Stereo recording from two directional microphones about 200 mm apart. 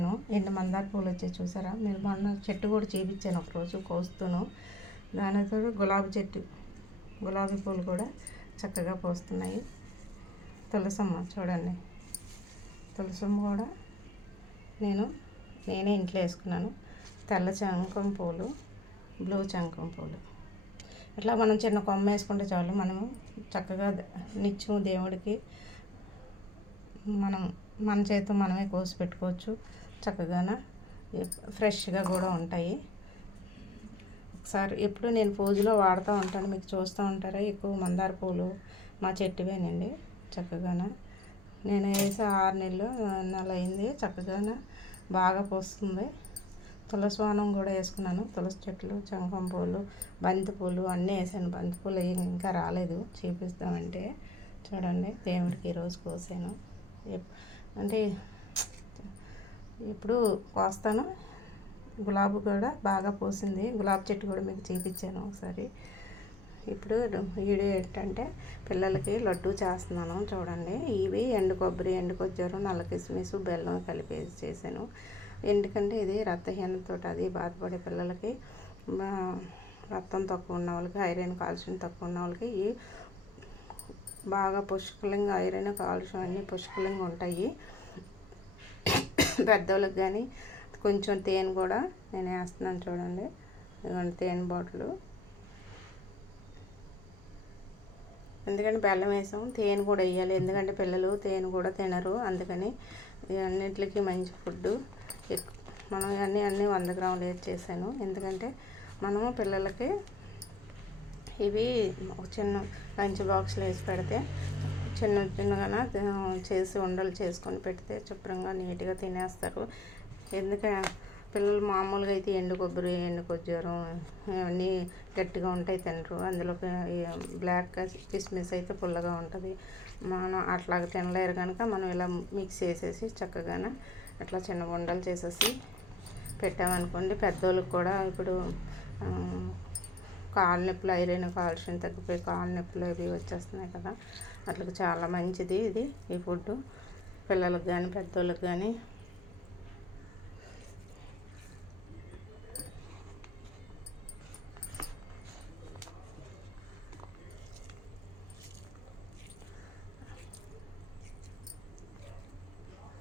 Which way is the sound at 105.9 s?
15° left (ahead or behind).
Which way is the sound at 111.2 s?
15° left (ahead or behind).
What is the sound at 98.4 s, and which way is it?
Speech, 15° left (ahead or behind).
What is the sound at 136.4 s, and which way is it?
Speech, 15° left (ahead or behind).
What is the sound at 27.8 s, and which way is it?
Speech, 25° left (ahead or behind).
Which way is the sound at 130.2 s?
15° left (ahead or behind).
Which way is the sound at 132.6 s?
15° left (ahead or behind).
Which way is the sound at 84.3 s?
15° left (ahead or behind).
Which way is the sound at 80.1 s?
10° left (ahead or behind).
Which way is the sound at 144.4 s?
15° left (ahead or behind).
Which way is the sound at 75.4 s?
10° left (ahead or behind).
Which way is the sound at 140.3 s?
15° left (ahead or behind).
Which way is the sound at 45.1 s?
25° left (ahead or behind).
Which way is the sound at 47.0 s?
25° left (ahead or behind).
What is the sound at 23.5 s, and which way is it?
Speech, 20° left (ahead or behind).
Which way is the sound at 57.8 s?
20° left (ahead or behind).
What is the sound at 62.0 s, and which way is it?
Speech, 15° left (ahead or behind).